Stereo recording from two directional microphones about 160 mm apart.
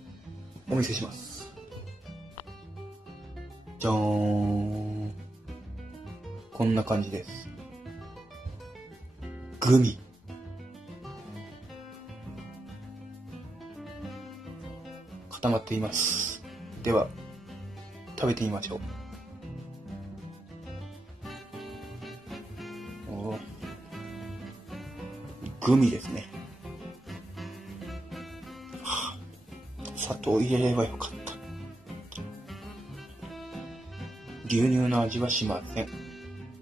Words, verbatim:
お見せします。じゃーん。こんな感じです。グミ。固まっています。では、食べてみましょう。おー。グミですね。はあ、砂糖入れればよかった。牛乳の味はしません。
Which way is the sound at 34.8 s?
Centre (ahead or behind).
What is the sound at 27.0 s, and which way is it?
Music, centre (ahead or behind).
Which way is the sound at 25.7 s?
Centre (ahead or behind).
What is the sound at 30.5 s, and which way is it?
Speech, centre (ahead or behind).